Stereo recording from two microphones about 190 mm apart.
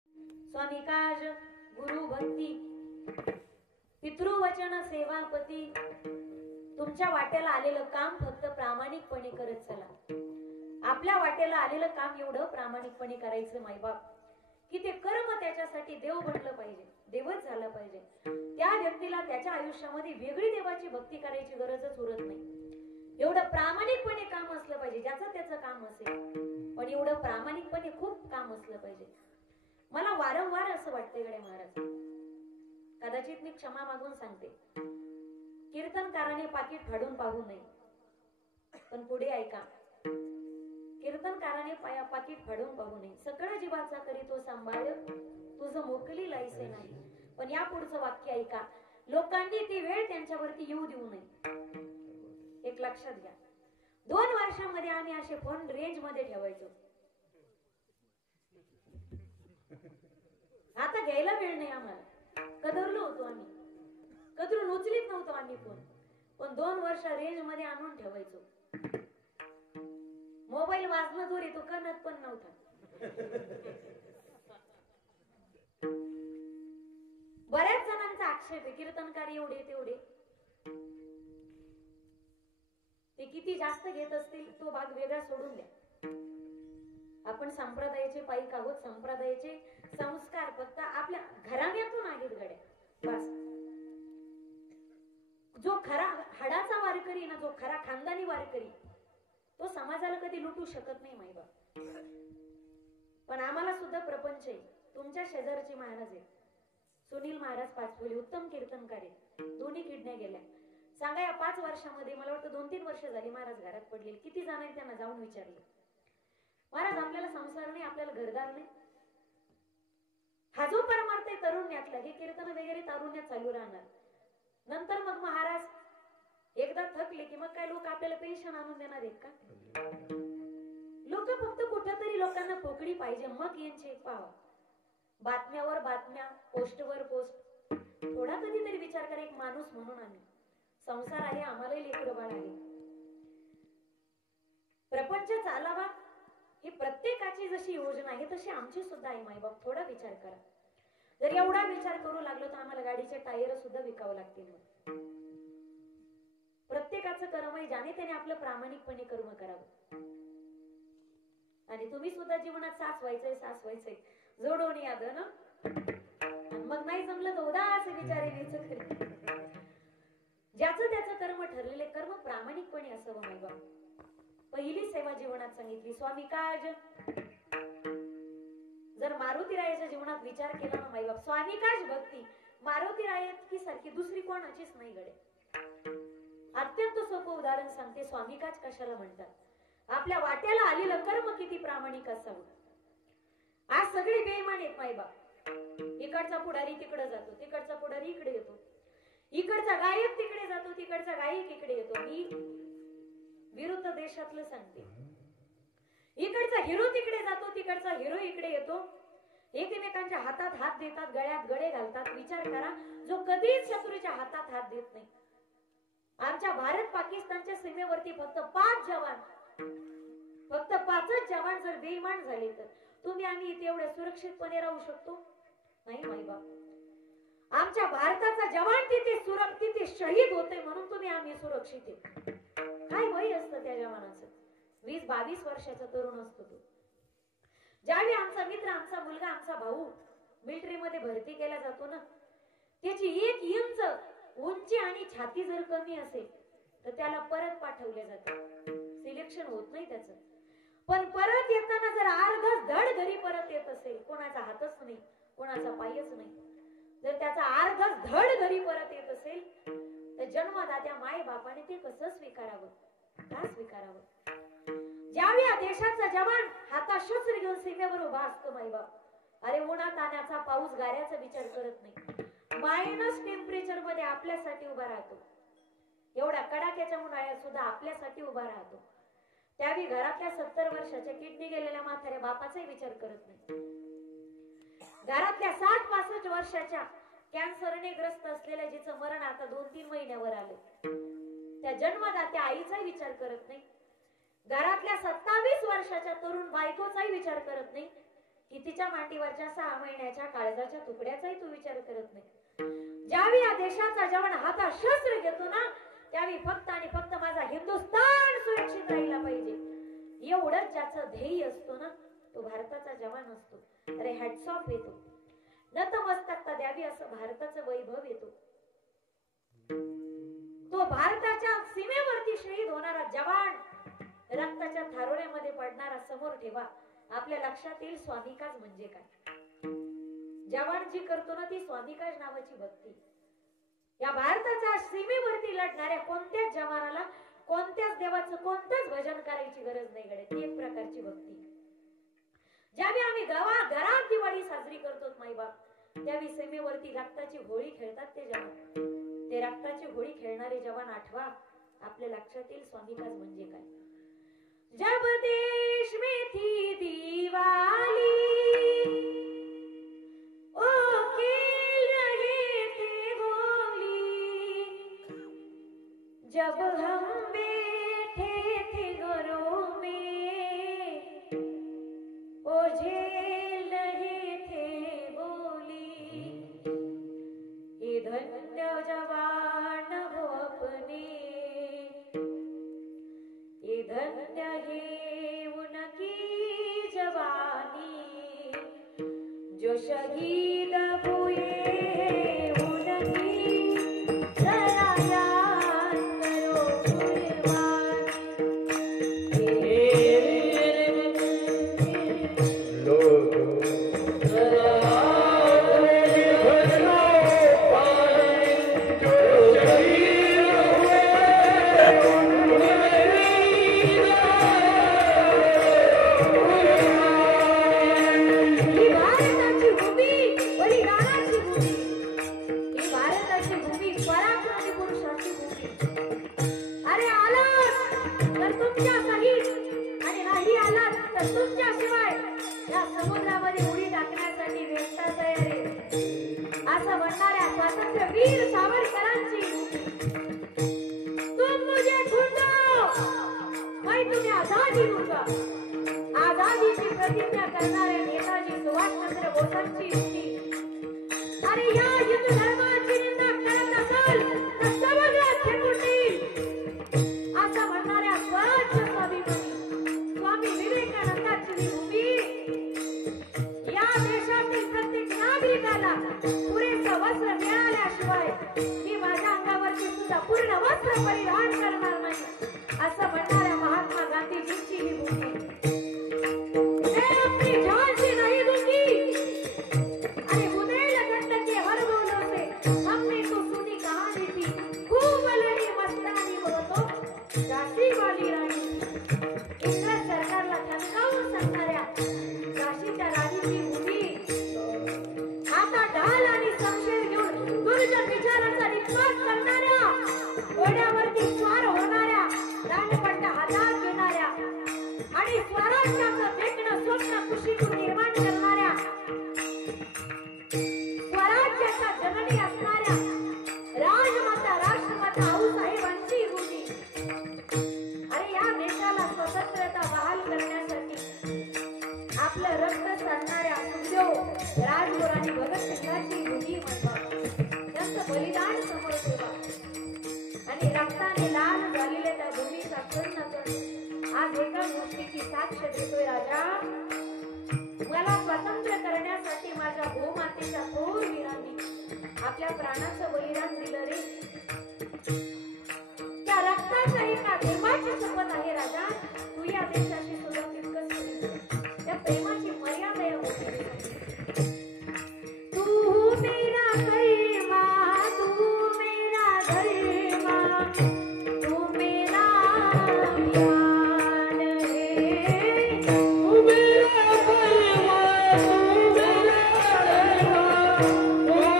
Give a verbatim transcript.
स्वामी काज गुरु भक्ती पितृवचन सेवापती तुमच्या वाट्याला आलेलं काम फक्त प्रामाणिकपणे करत चला। आपल्या वाट्याला आलेलं काम एवढं प्रामाणिकपणे करायचं मायबाप की ते कर्म त्याच्यासाठी देव बनलं पाहिजे, देवच झालं पाहिजे। त्या व्यक्तीला त्याच्या आयुष्यामध्ये वेगळी देवाची भक्ती करायची गरजच उरत नाही। एवढं प्रामाणिकपणे काम असलं पाहिजे, ज्याचं त्याचं काम असेल पण एवढं प्रामाणिकपणे खूप काम असलं पाहिजे। मला वारंवार असं वाटतंय गड्या महाराज, कदाचित मी क्षमा मागून सांगते, कीर्तनकाराने पाकिट फाडून पाहू नये, पण पुढे ऐका, कीर्तनकाराने पाया पाकिट फाडून पाहू नये। सकळ जीवाचा करीतो सांभाळ तुझं मोकली लायसे नाही, पण या पुढचं वाक्य ऐका, लोकांनी ती वेळ त्यांच्यावरती येऊ देऊ नये। एक लक्षात घ्या, दोन वर्षांमध्ये आम्ही असे फोन रेंज मध्ये ठेवायचो, आता घ्यायला वेळ नाही आम्हाला, कदरलो होतो आम्ही, कदरून उचलीत नव्हतो आम्ही फोन, पण दोन वर्ष रेंज मध्ये आणून ठेवायचो। मोबाईल वाजणं दूर येतो, कणत पण नव्हता। बऱ्याच जणांचा आक्षेप आहे कीर्तनकार एवढे तेवढे, ते किती जास्त घेत असतील तो भाग वेगळा सोडून द्या। आपण संप्रदायाचे पाईक आहोत, संप्रदायाचे संस्कार फक्त आपल्या घराण्यातून आहेत गड्या बस। जो खरा हाडाचा वारकरी ना, जो खरा खानदानी वारकरी, तो समाजाला कधी लुटू शकत नाही मायबाप। पण आम्हाला सुद्धा प्रपंच आहे, तुमच्या शेजारचे महाराज आहेत सुनील महाराज पाचफुले, उत्तम कीर्तनकार आहेत, दोन्ही किडण्या गेल्या। सांगा या पाच वर्षामध्ये, मला वाटतं दोन तीन वर्ष झाली महाराज घरात पडले, किती जण आहेत त्यांना जाऊन विचारले, महाराज आपल्याला संसार नाही, आपल्याला घरदार नाही। हा जो परमार्थ आहे तरुण्यातला, हे कीर्तन वगैरे तारुण्यात चालू राहणार, नंतर मग महाराज एकदा थकले की मग काय लोक आपल्याला पेन्शन आणून देणार आहेत का? लोक फक्त कुठेतरी लोकांना पोकळी पाहिजे, मग यांचे पाव बातम्यावर बातम्या, पोस्टवर पोस्ट। थोडा कधीतरी विचार करा, एक माणूस म्हणून आम्ही, संसार आहे, आम्हालाही लेकरं बाळ आहे, प्रपंच चालावा ही प्रत्येकाची जशी योजना आहे तशी आमची सुद्धा आहे मायबाप। थोडा विचार करा, जर एवढा विचार करू लागलो तर आम्हाला गाडीचे टायर सुद्धा विकावं लागतील। प्रत्येकाचं कर्म आहे, ज्याने त्याने आपलं प्रामाणिकपणे कर्म करावं। आणि तुम्ही सुद्धा जीवनात सास व्हायचंय, सास व्हायचंय, जोडून याद ना, मग नाही जमलं तर उदास विचारे ज्याचं त्याचं कर्म ठरलेले कर्म प्रामाणिकपणे असावं मायबाप। पहिली सेवा जीवनात सांगितली स्वामी काज। जर मारुतीरायाच्या जीवनात विचार केला ना मायबाप, स्वामी काज भक्ती मारुतीरायाची सारखी दुसरी कोणाचीच नाही गडे। अत्यंत सोपं उदाहरण सांगते, स्वामी काज कशाला म्हणतात? आपल्या वाट्याला आलेलं कर्म किती प्रामाणिक असावं। आज सगळे बेईमान आहेत मायबाप, इकडचा पुढारी तिकडे जातो, तिकडचा पुढारी इकडे येतो, इकडचा गायक तिकडे जातो, तिकडचा गायक इकडे येतो। मी विरुद्ध देशातलं सांगते, इकडचा हिरो तिकडे जातो, तिकडचा हिरो इकडे येतो, एकमेकांच्या हातात हात देतात, गळ्यात गळे घालतात। विचार करा, जो कधीच शत्रूच्या हातात हात देत नाही। आमच्या भारत पाकिस्तानच्या सीमेवरती फक्त पाच जवान, फक्त पाचच जवान जर बेईमान झाले तर तुम्ही आम्ही इथे एवढे सुरक्षितपणे राहू शकतो? नाही मायबाप। आमच्या भारताचा जवान तिथे सुरक्षित, तिथे शहीद होते म्हणून तुम्ही आम्ही सुरक्षित आहे। काय वय असतं त्या जवानाचं? वीस बावीस वर्षाचा तरुण असतो तो। ज्यावेळी आमचा मित्र, आमचा मुलगा, आमचा भाऊ मिलिटरी मध्ये भरती केला जातो ना, त्याची एक इंच उंची आणि छाती जर कमी असेल तर त्याला परत पाठवले जाते, सिलेक्शन होत नाही त्याचं। पण परत येताना जर अर्धा धड घरी परत येत असेल, कोणाचा हातच नाही, कोणाचा पायच नाही, जर त्याचा अर्धा धड घरी परत येत असेल तर जन्मदात्या माय बापाने ते कसं स्वीकारावं, का स्वीकारावं? ज्यावेळी या देशाचा जवान हातात शस्त्र घेऊन सीमेवर उभा असतो मायबाप, अरे उन्हात आण्याचा, पाऊस गाऱ्याचा विचार करत नाही, मायनस टेम्परेचर मध्ये आपल्यासाठी उभा राहतो, एवढ्या कडाक्याच्या उन्हाळ्यात सुद्धा आपल्यासाठी उभा राहतो। त्यावेळी घरातल्या सत्तर वर्षाच्या किडनी गेलेल्या म्हाताऱ्या बापाचाही विचार करत नाही, घरातल्या साठ पासष्ट वर्षाच्या कॅन्सरने ग्रस्त असलेल्या जिचं मरण आता दोन तीन महिन्यावर आलं, त्या जन्मदात्या आईचा विचार करत नाही, घरातल्या सत्तावीस वर्षाच्या तरुण बायकोचाही विचार करत नाही की तिच्या मांडीवरच्या सहा महिन्याच्या काळजाच्या तुकड्याचाही तू विचार करत नाही। ज्यावेळी या देशाचा जवान हातात शस्त्र घेतो ना त्यावेळी फक्त आणि फक्त माझा हिंदुस्थान सुरक्षित राहिला पाहिजे एवढंच ज्याचं ध्येय असतो ना तो भारताचा जवान असतो। अरे हॅट्स ऑफ येतो, नतमस्तकता द्यावी असं भारताचं वैभव येतो। तो भारताच्या सीमेवरती शहीद होणारा जवान रक्ताच्या थारोळ्यामध्ये पडणारा समोर ठेवा, आपल्या लक्षात येईल स्वामिकाज म्हणजे काय। जवान जी करतो ना ती स्वामिकाज नावाची भक्ती। या भारताच्या सीमेवरती लढणाऱ्या कोणत्याच जवानाला कोणत्याच देवाचं कोणतंच भजन करायची गरज नाही गडे, ती एक प्रकारची भक्ती। ज्यावेळी आम्ही गावा घरात दिवाळी साजरी करतो माईबाप त्यावेळी सीमेवरती रक्ताची होळी खेळतात ते जवान। ते रक्ताची होळी खेळणारे जवान आठवा, आपल्या लक्षात येईल स्वामिकाज म्हणजे काय। जब देश में थी दिवाली ओ खेल रहे थे होली, जब हम बैठे थे घरों में ओ झेल रहे थे बोली, ये धन्य जवान हो अपने, ये धन्य है उनकी जवानी, जो शहीद हुए उनकी जरा याद करो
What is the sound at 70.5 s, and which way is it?
A woman's voice, 25° left (ahead or behind).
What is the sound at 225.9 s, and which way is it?
A woman's voice, 25° left (ahead or behind).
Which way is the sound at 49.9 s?
25° left (ahead or behind).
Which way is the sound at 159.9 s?
30° left (ahead or behind).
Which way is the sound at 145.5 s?
20° left (ahead or behind).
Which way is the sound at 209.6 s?
25° left (ahead or behind).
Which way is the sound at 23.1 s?
25° left (ahead or behind).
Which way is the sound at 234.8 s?
25° left (ahead or behind).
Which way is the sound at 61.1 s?
25° left (ahead or behind).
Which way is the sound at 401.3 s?
30° left (ahead or behind).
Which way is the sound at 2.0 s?
25° left (ahead or behind).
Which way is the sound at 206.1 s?
25° left (ahead or behind).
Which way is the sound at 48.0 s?
25° left (ahead or behind).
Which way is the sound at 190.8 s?
25° left (ahead or behind).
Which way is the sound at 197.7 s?
25° left (ahead or behind).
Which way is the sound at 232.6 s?
35° left (ahead or behind).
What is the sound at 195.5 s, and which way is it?
Music, 30° left (ahead or behind).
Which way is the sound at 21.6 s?
25° left (ahead or behind).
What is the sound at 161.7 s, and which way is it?
A woman's voice, 25° left (ahead or behind).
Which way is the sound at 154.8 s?
30° left (ahead or behind).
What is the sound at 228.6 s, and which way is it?
A woman's voice, 25° left (ahead or behind).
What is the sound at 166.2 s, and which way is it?
Music, 25° left (ahead or behind).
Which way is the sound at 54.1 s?
25° left (ahead or behind).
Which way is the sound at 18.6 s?
25° left (ahead or behind).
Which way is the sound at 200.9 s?
25° left (ahead or behind).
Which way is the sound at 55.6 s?
25° left (ahead or behind).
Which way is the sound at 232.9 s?
25° left (ahead or behind).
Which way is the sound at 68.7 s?
25° left (ahead or behind).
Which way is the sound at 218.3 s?
25° left (ahead or behind).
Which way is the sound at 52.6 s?
25° left (ahead or behind).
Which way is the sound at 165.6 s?
35° left (ahead or behind).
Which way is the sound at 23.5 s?
30° left (ahead or behind).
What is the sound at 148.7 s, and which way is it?
A woman's voice, 25° left (ahead or behind).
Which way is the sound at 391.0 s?
25° left (ahead or behind).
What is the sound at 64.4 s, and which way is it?
A woman's voice, 25° left (ahead or behind).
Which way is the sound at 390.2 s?
25° left (ahead or behind).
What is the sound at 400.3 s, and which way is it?
Mantra, 30° left (ahead or behind).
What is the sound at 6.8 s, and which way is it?
A woman's voice, 25° left (ahead or behind).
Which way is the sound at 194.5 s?
25° left (ahead or behind).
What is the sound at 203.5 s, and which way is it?
A woman's voice, 25° left (ahead or behind).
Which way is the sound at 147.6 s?
5° right (ahead or behind).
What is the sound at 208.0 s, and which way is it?
A woman's voice, 25° left (ahead or behind).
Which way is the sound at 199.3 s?
25° left (ahead or behind).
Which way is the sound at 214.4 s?
25° left (ahead or behind).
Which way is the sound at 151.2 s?
25° left (ahead or behind).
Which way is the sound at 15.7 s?
25° left (ahead or behind).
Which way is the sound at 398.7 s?
30° left (ahead or behind).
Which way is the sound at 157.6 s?
25° left (ahead or behind).